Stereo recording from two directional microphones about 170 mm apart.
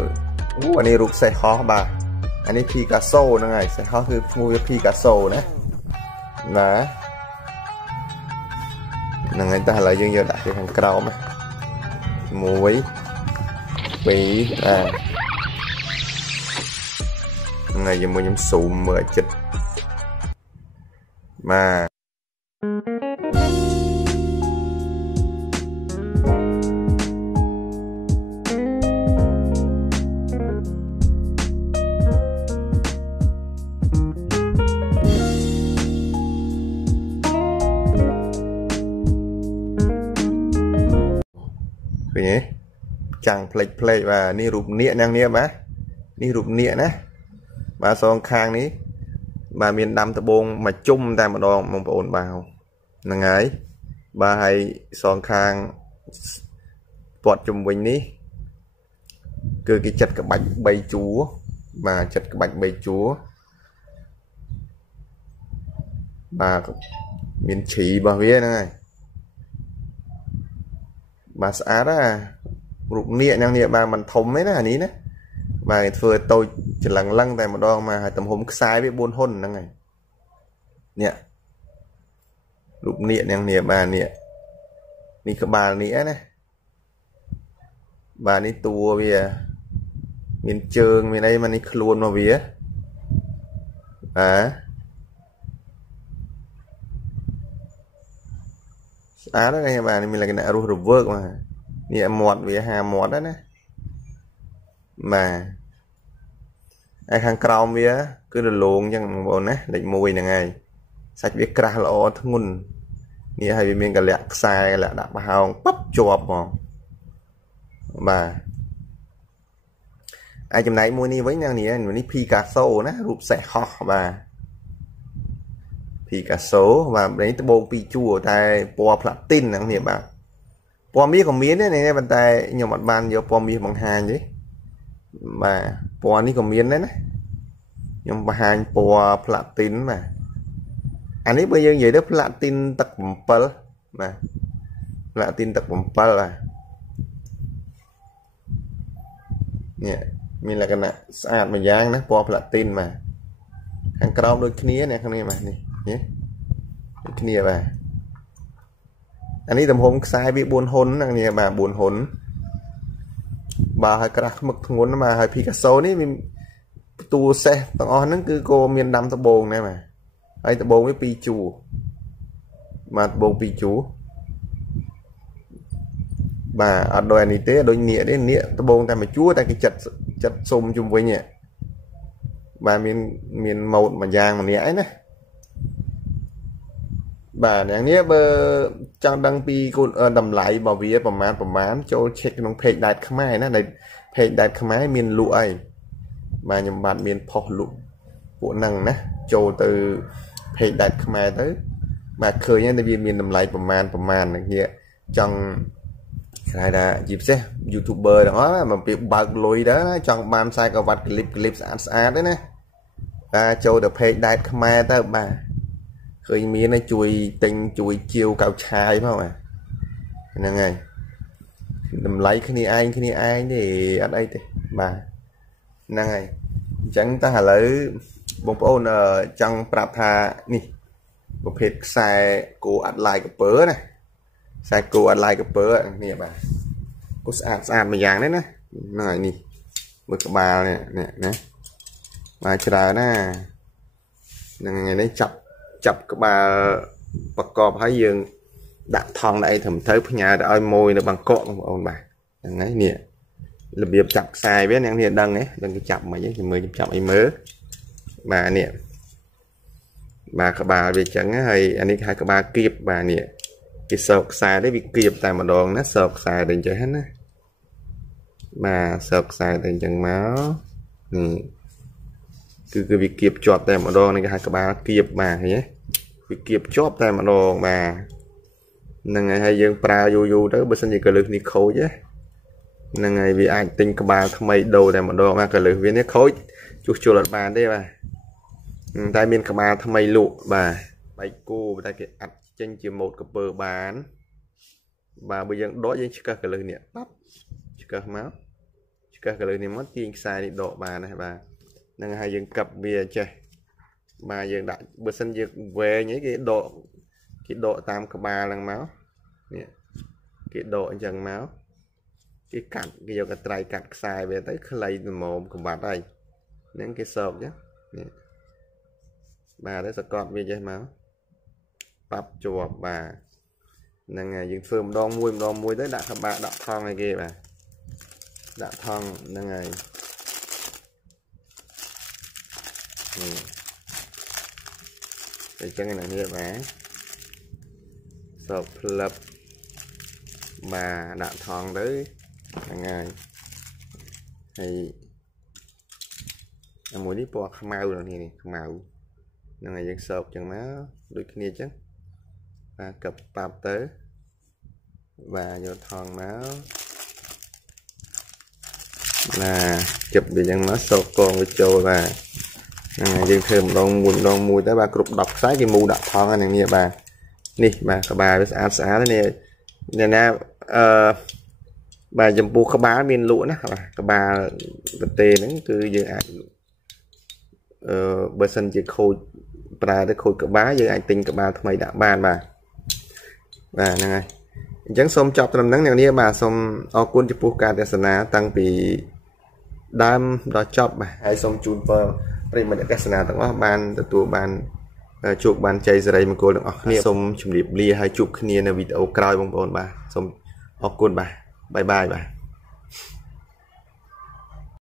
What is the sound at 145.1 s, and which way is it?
Speech, 20° left (ahead or behind).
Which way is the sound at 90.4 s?
20° left (ahead or behind).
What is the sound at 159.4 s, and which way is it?
Speech, 20° left (ahead or behind).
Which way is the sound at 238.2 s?
15° left (ahead or behind).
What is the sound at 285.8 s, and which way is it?
Speech, 5° left (ahead or behind).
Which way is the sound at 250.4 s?
15° left (ahead or behind).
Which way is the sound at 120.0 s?
25° left (ahead or behind).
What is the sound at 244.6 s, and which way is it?
Speech, 20° left (ahead or behind).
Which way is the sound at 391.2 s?
30° left (ahead or behind).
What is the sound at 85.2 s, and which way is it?
Speech, 20° left (ahead or behind).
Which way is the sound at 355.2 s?
30° left (ahead or behind).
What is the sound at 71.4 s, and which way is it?
Speech, 20° left (ahead or behind).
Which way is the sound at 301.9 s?
10° right (ahead or behind).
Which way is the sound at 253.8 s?
10° left (ahead or behind).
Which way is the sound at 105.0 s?
20° left (ahead or behind).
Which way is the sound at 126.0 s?
20° left (ahead or behind).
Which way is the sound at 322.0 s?
10° left (ahead or behind).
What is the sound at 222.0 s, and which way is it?
Speech, 25° left (ahead or behind).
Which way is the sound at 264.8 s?
Centre (ahead or behind).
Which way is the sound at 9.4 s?
20° left (ahead or behind).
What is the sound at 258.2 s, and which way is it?
Speech, centre (ahead or behind).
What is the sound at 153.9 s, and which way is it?
Speech, 30° left (ahead or behind).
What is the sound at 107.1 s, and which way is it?
A man's voice, 20° left (ahead or behind).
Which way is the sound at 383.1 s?
15° left (ahead or behind).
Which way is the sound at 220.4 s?
25° left (ahead or behind).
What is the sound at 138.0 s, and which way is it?
Speech, 20° left (ahead or behind).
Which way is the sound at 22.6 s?
Centre (ahead or behind).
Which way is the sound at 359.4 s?
5° left (ahead or behind).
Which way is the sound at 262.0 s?
5° left (ahead or behind).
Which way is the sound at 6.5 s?
30° left (ahead or behind).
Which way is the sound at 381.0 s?
10° left (ahead or behind).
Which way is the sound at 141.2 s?
20° left (ahead or behind).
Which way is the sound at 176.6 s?
20° left (ahead or behind).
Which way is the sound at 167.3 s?
25° left (ahead or behind).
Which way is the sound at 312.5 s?
5° left (ahead or behind).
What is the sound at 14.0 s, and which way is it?
Speech, 30° left (ahead or behind).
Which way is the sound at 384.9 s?
Centre (ahead or behind).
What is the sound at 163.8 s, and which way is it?
Speech, 25° left (ahead or behind).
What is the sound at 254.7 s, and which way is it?
Speech, 5° right (ahead or behind).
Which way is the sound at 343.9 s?
15° left (ahead or behind).